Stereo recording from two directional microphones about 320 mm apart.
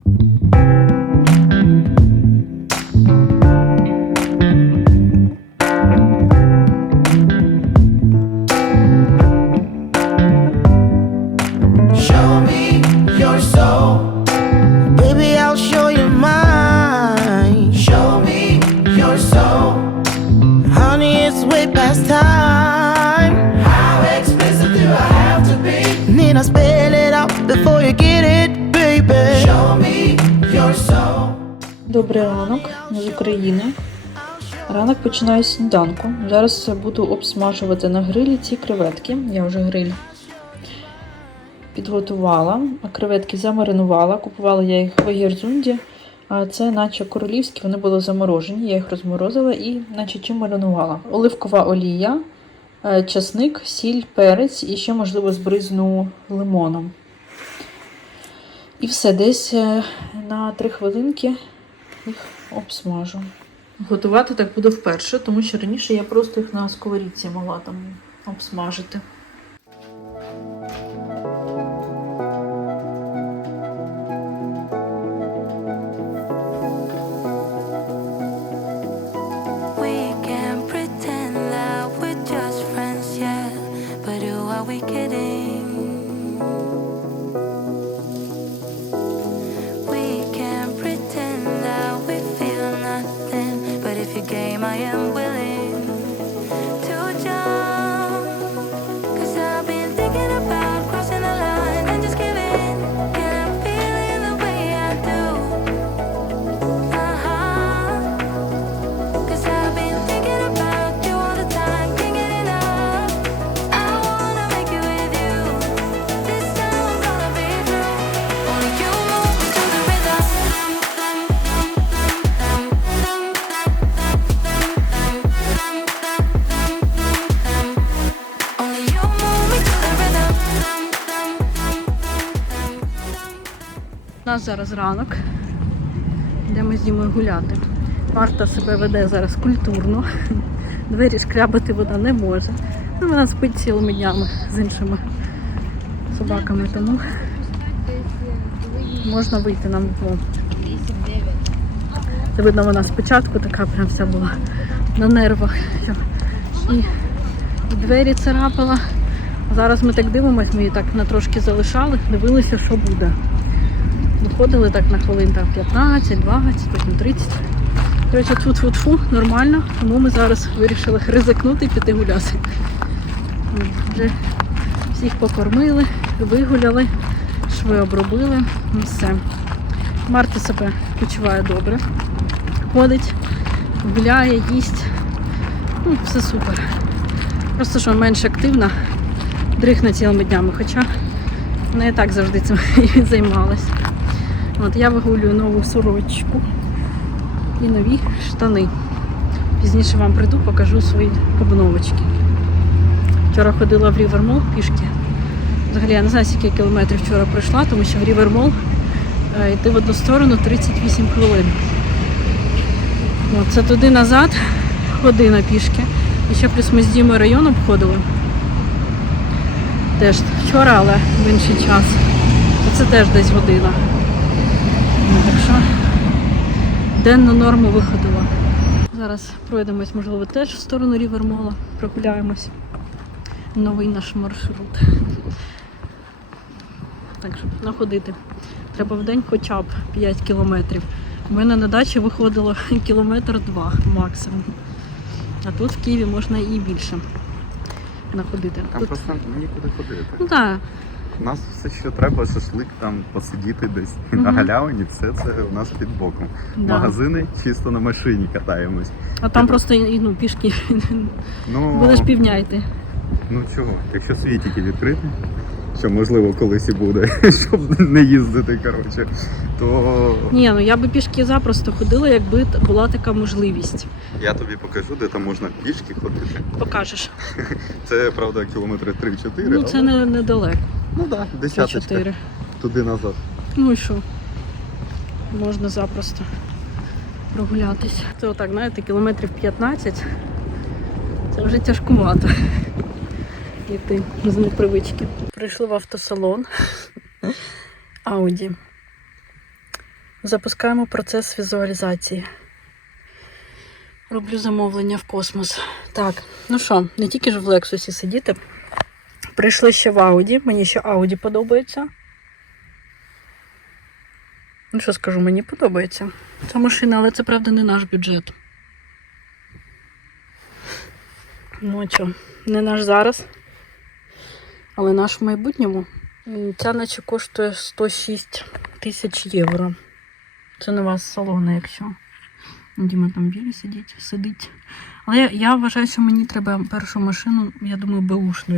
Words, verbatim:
Добрий ранок, ми з України. Ранок починаю з сніданку. Зараз буду обсмажувати на грилі ці креветки. Я вже гриль підготувала, а креветки замаринувала. Купувала я їх в Єгерзунді, а це наче королівські, вони були заморожені. Я їх розморозила і наче чим маринувала. Оливкова олія, часник, сіль, перець і ще, можливо, збризну лимоном. І все, десь на три хвилинки їх обсмажу. Готувати так буду вперше, тому що раніше я просто їх на сковорідці могла там обсмажити. У нас зараз ранок, йдемо з Дімою гуляти. Марта себе веде зараз культурно, двері шкрябати вона не може. Ну, вона спить цілими днями з іншими собаками, тому можна вийти нам вдвом. Це видно, вона спочатку така прям вся була на нервах. І, і двері царапала. Зараз ми так дивимось, ми її так на трошки залишали, дивилися, що буде. Виходили так на хвилин так п'ятнадцять, двадцять, потім тридцять. Коротше, тфу-тфу-тфу, нормально, тому ми зараз вирішили ризикнути і піти гуляти. Вже всіх покормили, вигуляли, шви обробили, і все. Марта себе почуває добре. Ходить, гуляє, їсть. Ну, все супер. Просто, що менш активна, дрихне цілими днями, хоча не так завжди цим займалась. От, я вигулюю нову сорочку і нові штани. Пізніше вам прийду, покажу свої обновочки. Вчора ходила в Рівермол пішки. Взагалі, я не знаю, скільки кілометрів вчора пройшла, тому що в Рівермол е, йти в одну сторону тридцять вісім хвилин. От, це туди-назад година пішки. І ще плюс ми з Дімою район обходили. Теж вчора, але в інший час. Це теж десь година. Ну, так що денну норму виходила. Зараз пройдемось, можливо, теж в сторону Рівермола. Прогуляємось. Новий наш маршрут. Так що находити. Треба в день хоча б п'ять кілометрів. У мене на дачі виходило кілометр два максимум. А тут в Києві можна і більше находити. Там тут... просто нікуди ходити. Ну так. У нас все, що треба, шашлик, там посидіти десь угу. на галявині, все це у нас під боком. Да. Магазини чисто на машині катаємось. А там і... просто ну, пішки ну... будеш півдня йти. Ну чого, якщо світики відкриті, що можливо колись і буде, щоб не їздити, коротше, то... Ні, ну я би пішки запросто ходила, якби була така можливість. Я тобі покажу, де там можна пішки ходити. Покажеш. Це, правда, кілометри три-чотири. Ну це але... не, недалеко. Ну так, да, десяточка. Туди-назад. Ну і що? Можна запросто прогулятися. Це отак, знаєте, кілометрів п'ятнадцять. Це вже тяжкувато. Йти з непривички. Прийшли в автосалон Audi. Запускаємо процес візуалізації. Роблю замовлення в космос. Так, ну що, не тільки ж в Lexus сидіти. Прийшли ще в Audi. Мені ще Audi подобається. Ну що скажу, мені подобається. Ця машина, але це, правда, не наш бюджет. Ну а що, не наш зараз. Але наш в майбутньому. Ця наче коштує сто шість тисяч євро. Це не вас з салону, якщо. Діма там білі сидить, сидить. Але я, я вважаю, що мені треба першу машину, я думаю, беушну.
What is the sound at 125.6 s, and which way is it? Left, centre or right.
Music, centre.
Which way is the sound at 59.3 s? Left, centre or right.
Centre.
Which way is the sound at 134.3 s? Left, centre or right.
Centre.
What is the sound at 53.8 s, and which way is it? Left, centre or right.
Speech, centre.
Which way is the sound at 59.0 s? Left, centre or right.
Centre.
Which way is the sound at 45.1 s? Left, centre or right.
Centre.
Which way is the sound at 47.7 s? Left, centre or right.
Centre.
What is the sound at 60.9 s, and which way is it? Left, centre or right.
Speech, centre.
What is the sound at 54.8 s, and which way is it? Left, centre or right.
A woman's voice, centre.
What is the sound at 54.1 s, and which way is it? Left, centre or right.
A woman's voice, centre.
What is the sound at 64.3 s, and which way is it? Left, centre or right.
Speech, centre.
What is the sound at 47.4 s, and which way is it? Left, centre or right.
Speech, centre.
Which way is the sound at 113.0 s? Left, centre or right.
Centre.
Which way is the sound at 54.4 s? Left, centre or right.
Centre.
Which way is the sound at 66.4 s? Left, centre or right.
Centre.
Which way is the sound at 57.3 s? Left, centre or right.
Centre.